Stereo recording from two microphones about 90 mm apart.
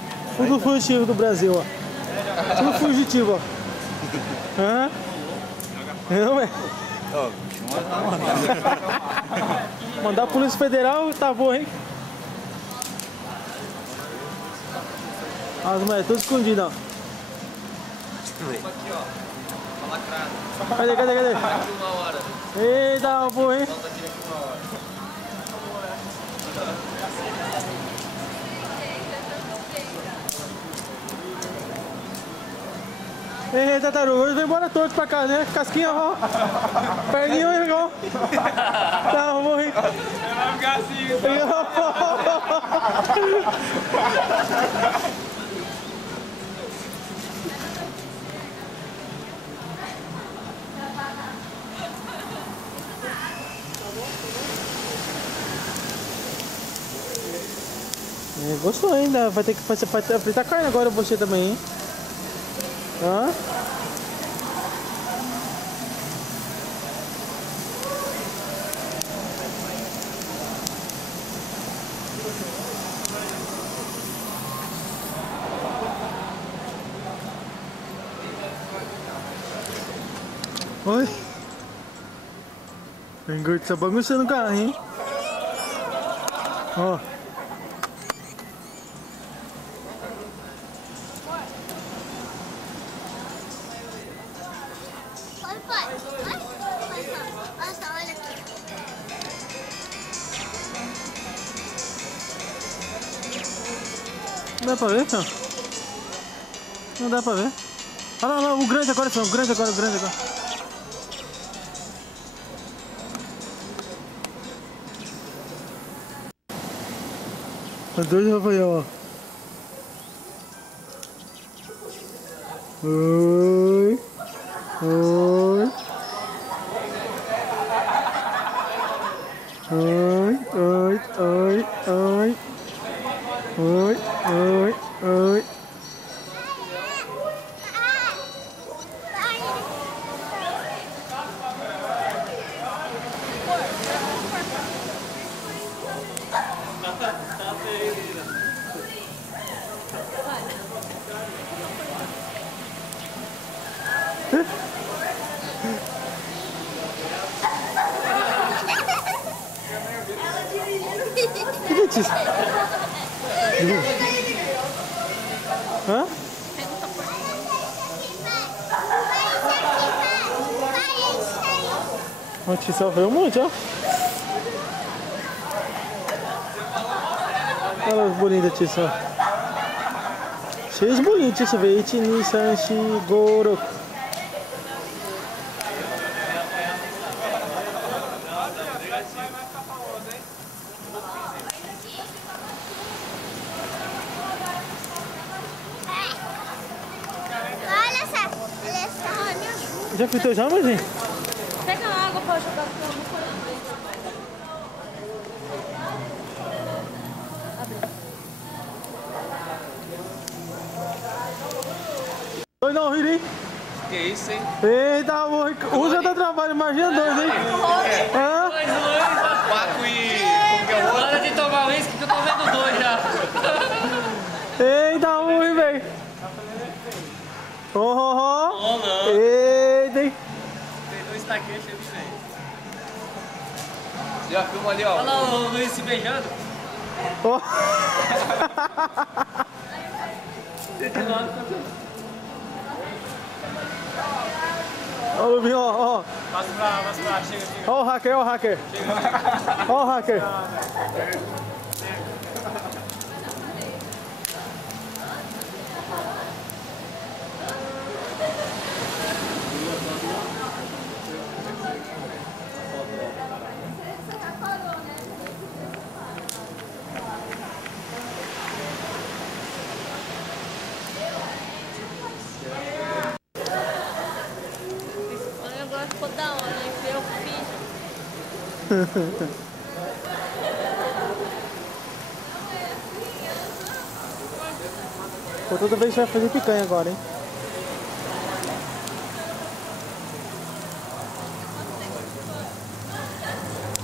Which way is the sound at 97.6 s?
Centre (ahead or behind).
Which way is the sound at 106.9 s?
Centre (ahead or behind).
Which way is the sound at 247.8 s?
10° left (ahead or behind).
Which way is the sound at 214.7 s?
15° left (ahead or behind).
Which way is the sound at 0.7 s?
30° right (ahead or behind).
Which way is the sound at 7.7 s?
Centre (ahead or behind).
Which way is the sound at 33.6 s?
45° left (ahead or behind).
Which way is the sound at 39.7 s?
Centre (ahead or behind).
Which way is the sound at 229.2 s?
10° left (ahead or behind).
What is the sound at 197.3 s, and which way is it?
Children playing, centre (ahead or behind).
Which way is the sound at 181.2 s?
10° left (ahead or behind).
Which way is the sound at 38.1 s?
Centre (ahead or behind).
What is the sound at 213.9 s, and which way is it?
Speech, centre (ahead or behind).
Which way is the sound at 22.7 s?
55° left (ahead or behind).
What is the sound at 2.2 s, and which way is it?
Speech, centre (ahead or behind).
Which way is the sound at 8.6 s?
20° left (ahead or behind).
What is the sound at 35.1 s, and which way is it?
A man's voice, 50° left (ahead or behind).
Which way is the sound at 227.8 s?
35° right (ahead or behind).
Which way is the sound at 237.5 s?
10° left (ahead or behind).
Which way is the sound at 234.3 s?
Centre (ahead or behind).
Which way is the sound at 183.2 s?
Centre (ahead or behind).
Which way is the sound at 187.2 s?
Centre (ahead or behind).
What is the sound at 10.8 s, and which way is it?
Speech, 70° right (ahead or behind).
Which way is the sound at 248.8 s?
Centre (ahead or behind).